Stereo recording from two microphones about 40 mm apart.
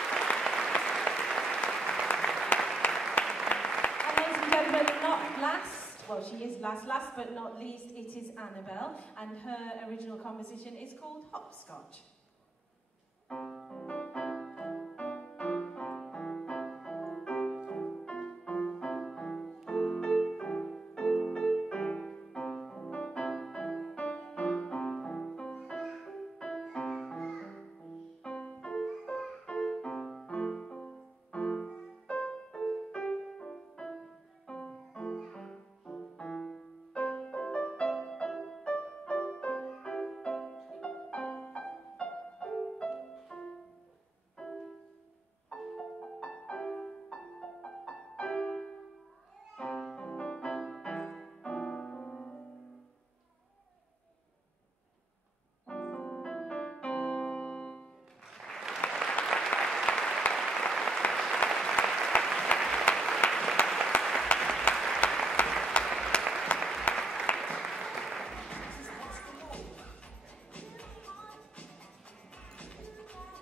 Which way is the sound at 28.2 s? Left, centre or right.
Left.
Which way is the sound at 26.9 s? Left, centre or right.
Centre.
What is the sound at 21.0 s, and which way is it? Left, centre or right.
Music, left.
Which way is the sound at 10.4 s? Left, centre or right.
Left.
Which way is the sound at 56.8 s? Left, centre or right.
Left.